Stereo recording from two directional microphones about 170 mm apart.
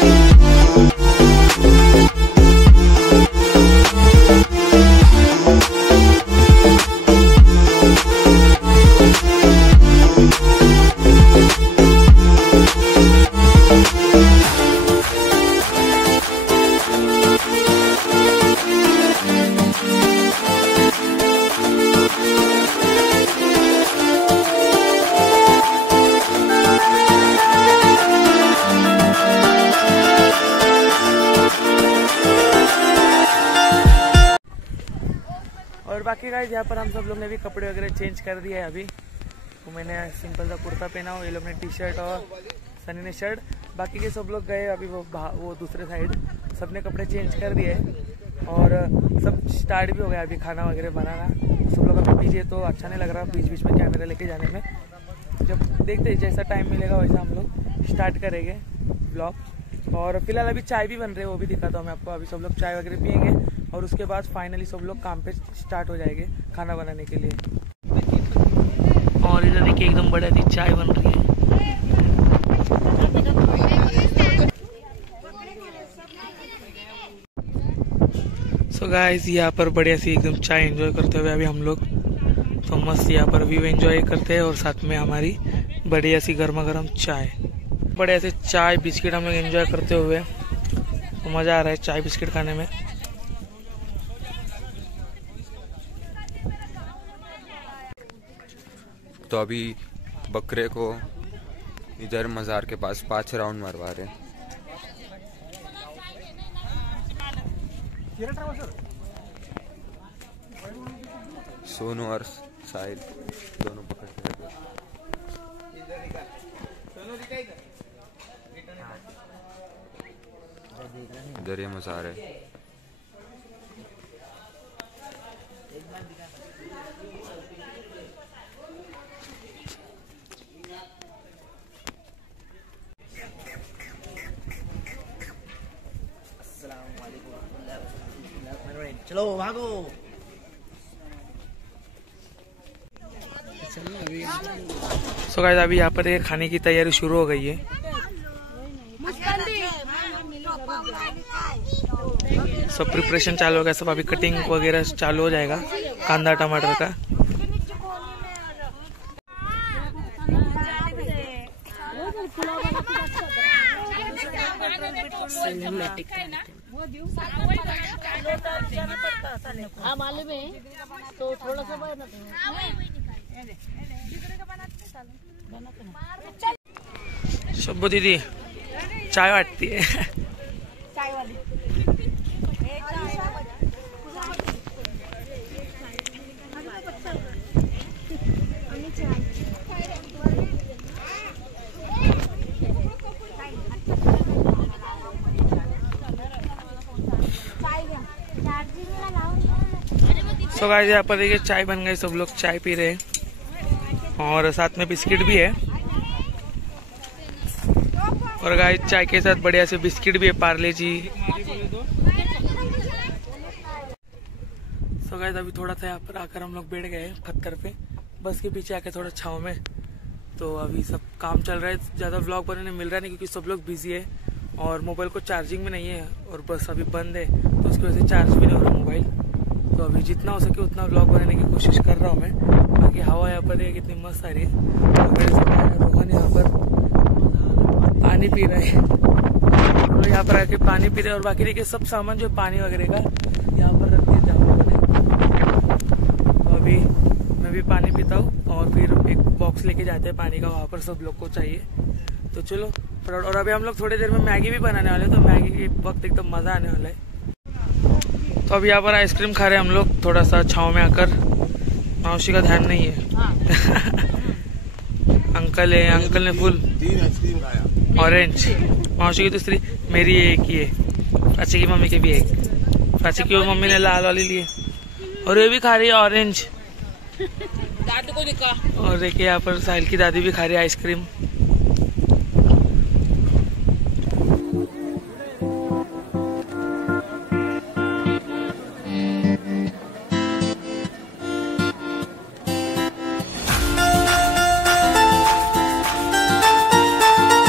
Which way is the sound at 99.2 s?
5° right (ahead or behind).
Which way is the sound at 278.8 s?
5° left (ahead or behind).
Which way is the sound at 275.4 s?
5° left (ahead or behind).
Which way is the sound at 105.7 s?
10° right (ahead or behind).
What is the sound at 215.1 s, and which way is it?
Speech, centre (ahead or behind).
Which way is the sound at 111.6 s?
20° left (ahead or behind).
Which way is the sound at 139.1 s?
Centre (ahead or behind).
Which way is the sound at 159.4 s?
40° right (ahead or behind).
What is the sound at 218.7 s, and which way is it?
Speech, centre (ahead or behind).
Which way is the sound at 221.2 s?
5° left (ahead or behind).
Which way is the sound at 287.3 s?
Centre (ahead or behind).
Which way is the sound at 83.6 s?
Centre (ahead or behind).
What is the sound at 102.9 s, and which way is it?
Speech, 10° left (ahead or behind).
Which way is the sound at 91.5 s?
5° right (ahead or behind).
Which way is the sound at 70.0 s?
5° right (ahead or behind).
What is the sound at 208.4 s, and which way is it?
Speech, centre (ahead or behind).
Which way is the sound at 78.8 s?
Centre (ahead or behind).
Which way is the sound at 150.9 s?
Centre (ahead or behind).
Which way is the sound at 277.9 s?
60° right (ahead or behind).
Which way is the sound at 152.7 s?
5° right (ahead or behind).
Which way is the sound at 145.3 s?
Centre (ahead or behind).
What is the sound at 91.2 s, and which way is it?
Speech, 5° right (ahead or behind).